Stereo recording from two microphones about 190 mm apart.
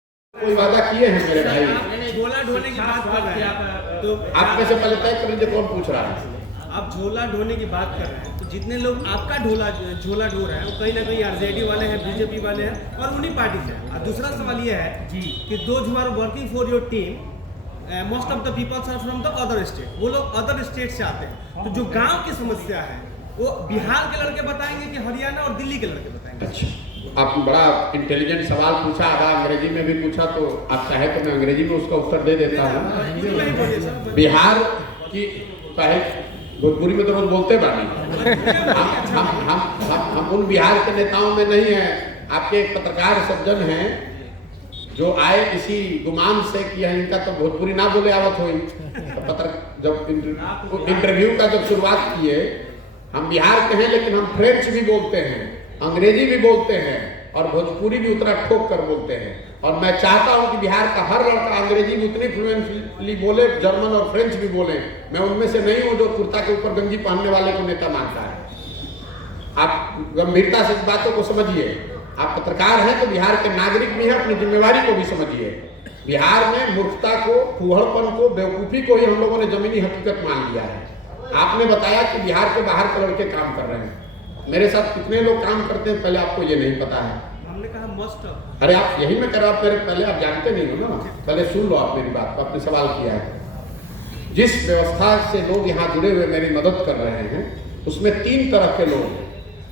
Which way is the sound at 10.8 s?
65° left (ahead or behind).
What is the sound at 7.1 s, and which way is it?
A man's voice, 65° left (ahead or behind).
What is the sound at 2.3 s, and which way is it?
A man's voice, 65° left (ahead or behind).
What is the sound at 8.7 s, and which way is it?
A man's voice, 60° left (ahead or behind).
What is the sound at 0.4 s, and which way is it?
A man's voice, 65° left (ahead or behind).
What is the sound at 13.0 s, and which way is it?
A man's voice, 60° left (ahead or behind).